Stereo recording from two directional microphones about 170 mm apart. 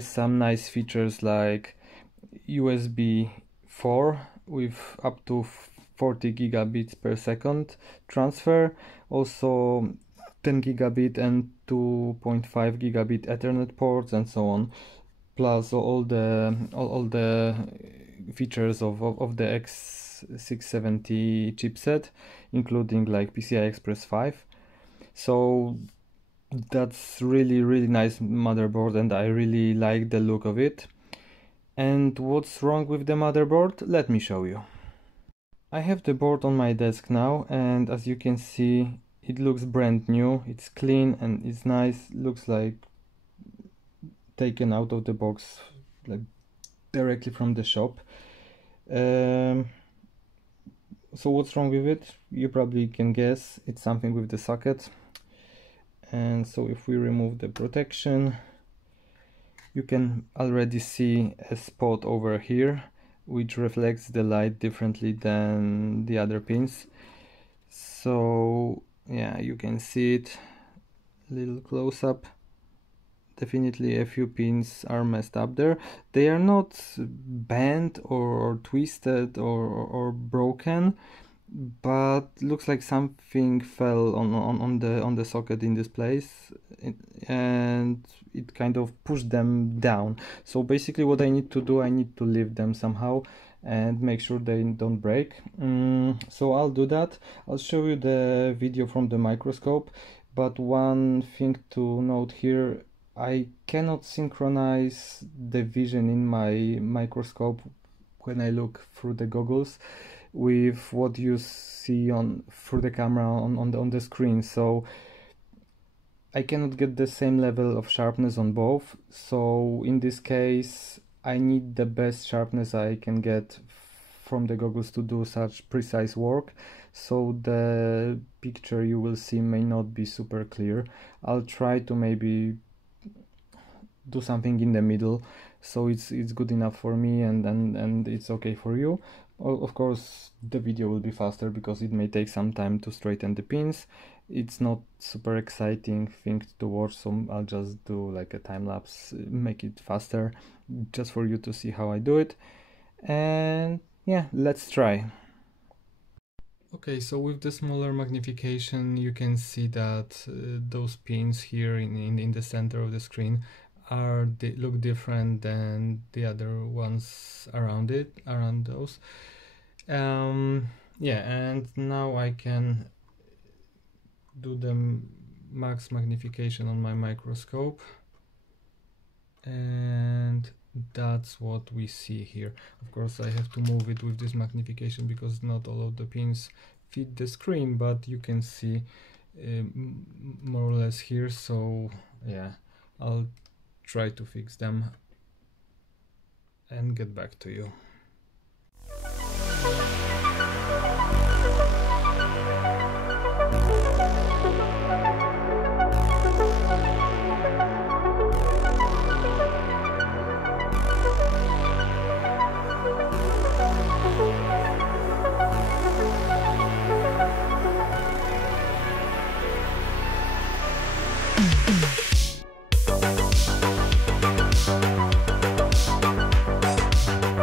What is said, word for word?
some nice features like U S B four with up to forty gigabits per second transfer, also ten gigabit and two point five gigabit Ethernet ports and so on, plus all the all, all the features of, of, of the X six seventy chipset, including like P C I Express five. So that's really really nice motherboard, and I really like the look of it. And what's wrong with the motherboard? Let me show you. I have the board on my desk now, and as you can see, it looks brand new. It's clean and it's nice. Looks like taken out of the box, like directly from the shop. Um, so what's wrong with it? You probably can guess. It's something with the socket. And so if we remove the protection, you can already see a spot over here which reflects the light differently than the other pins. So yeah, you can see it a little close up. Definitely a few pins are messed up there. They are not bent or, or twisted or, or broken, but looks like something fell on, on, on the on the socket in this place, and it kind of pushed them down. So basically what I need to do, I need to lift them somehow and make sure they don't break. Um, so I'll do that. I'll show you the video from the microscope, but one thing to note here, I cannot synchronize the vision in my microscope when I look through the goggles with what you see on through the camera on, on, the, on the screen. So I cannot get the same level of sharpness on both. So in this case, I need the best sharpness I can get from the goggles to do such precise work. So the picture you will see may not be super clear. I'll try to maybe do something in the middle, so it's it's good enough for me and and, and it's okay for you. Of course, the video will be faster because it may take some time to straighten the pins. It's not super exciting thing to watch, so I'll just do like a time lapse, make it faster, just for you to see how I do it. And yeah, let's try. Okay, so with the smaller magnification, you can see that uh, those pins here in, in in the center of the screen are they look different than the other ones around it, around those. Um, yeah, and now I can do the max magnification on my microscope, and that's what we see here. Of course, I have to move it with this magnification because not all of the pins fit the screen, but you can see uh, more or less here. So yeah, I'll try to fix them and get back to you.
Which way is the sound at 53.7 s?
25° right (ahead or behind).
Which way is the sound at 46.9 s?
25° right (ahead or behind).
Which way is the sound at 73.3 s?
Centre (ahead or behind).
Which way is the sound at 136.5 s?
15° right (ahead or behind).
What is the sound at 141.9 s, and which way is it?
Speech, 15° right (ahead or behind).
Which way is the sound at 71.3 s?
Centre (ahead or behind).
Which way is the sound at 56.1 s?
45° right (ahead or behind).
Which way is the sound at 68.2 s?
Centre (ahead or behind).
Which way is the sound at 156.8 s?
75° left (ahead or behind).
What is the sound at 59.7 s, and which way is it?
Speech, 15° right (ahead or behind).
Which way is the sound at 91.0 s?
5° right (ahead or behind).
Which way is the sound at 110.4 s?
10° right (ahead or behind).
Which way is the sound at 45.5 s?
30° right (ahead or behind).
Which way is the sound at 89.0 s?
15° right (ahead or behind).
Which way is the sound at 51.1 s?
50° right (ahead or behind).